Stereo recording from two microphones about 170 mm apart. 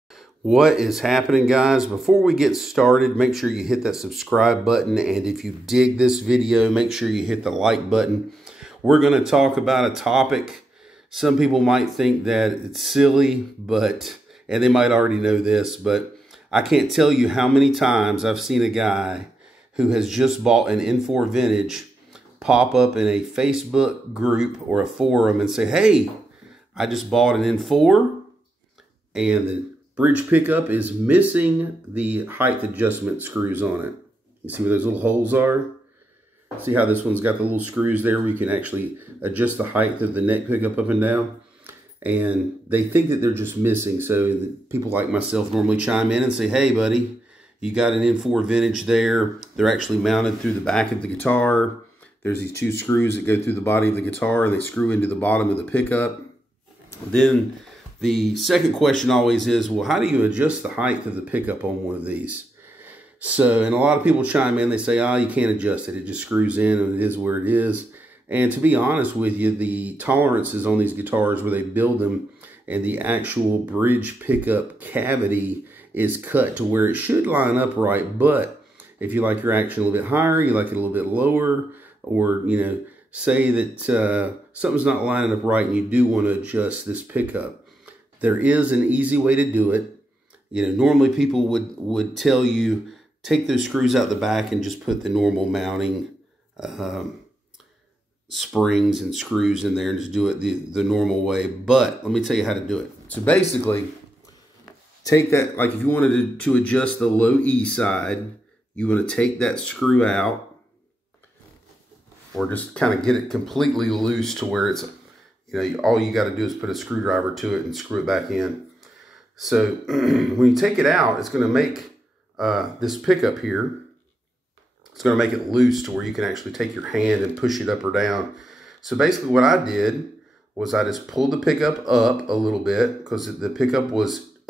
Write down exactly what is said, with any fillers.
What is happening, guys? Before we get started, make sure you hit that subscribe button. And if you dig this video, make sure you hit the like button. We're going to talk about a topic. Some people might think that it's silly, but, and they might already know this, but I can't tell you how many times I've seen a guy who has just bought an N four Vintage pop up in a Facebook group or a forum and say, hey, I just bought an N four and the bridge pickup is missing the height adjustment screws on it. You see where those little holes are? See how this one's got the little screws there where you can actually adjust the height of the neck pickup up and down? And they think that they're just missing. So people like myself normally chime in and say, hey, buddy, you got an N four Vintage there. They're actually mounted through the back of the guitar. There's these two screws that go through the body of the guitar and they screw into the bottom of the pickup. Then the second question always is, well, how do you adjust the height of the pickup on one of these? So, and a lot of people chime in, they say, oh, you can't adjust it. It just screws in and it is where it is. And to be honest with you, the tolerances on these guitars where they build them and the actual bridge pickup cavity is cut to where it should line up right. But if you like your action a little bit higher, you like it a little bit lower, or, you know, say that uh, something's not lining up right and you do want to adjust this pickup, there is an easy way to do it. You know, normally people would, would tell you, take those screws out the back and just put the normal mounting um, springs and screws in there and just do it the, the normal way. But let me tell you how to do it. So basically, take that, like if you wanted to, to adjust the low E side, you want to take that screw out or just kind of get it completely loose to where it's, you know, all you got to do is put a screwdriver to it and screw it back in. So when you take it out, it's going to make uh, this pickup here, it's going to make it loose to where you can actually take your hand and push it up or down. So basically what I did was I just pulled the pickup up a little bit because the pickup was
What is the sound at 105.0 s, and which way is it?
Speech, 20° left (ahead or behind).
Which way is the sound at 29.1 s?
5° right (ahead or behind).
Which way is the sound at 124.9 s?
Centre (ahead or behind).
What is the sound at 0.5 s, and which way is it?
Speech, centre (ahead or behind).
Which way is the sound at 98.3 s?
Centre (ahead or behind).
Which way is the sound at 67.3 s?
10° right (ahead or behind).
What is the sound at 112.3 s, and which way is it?
Speech, 5° left (ahead or behind).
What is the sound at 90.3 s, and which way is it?
Speech, 5° right (ahead or behind).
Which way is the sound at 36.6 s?
10° right (ahead or behind).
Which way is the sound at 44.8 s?
10° right (ahead or behind).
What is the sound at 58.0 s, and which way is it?
Speech, centre (ahead or behind).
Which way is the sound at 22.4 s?
5° right (ahead or behind).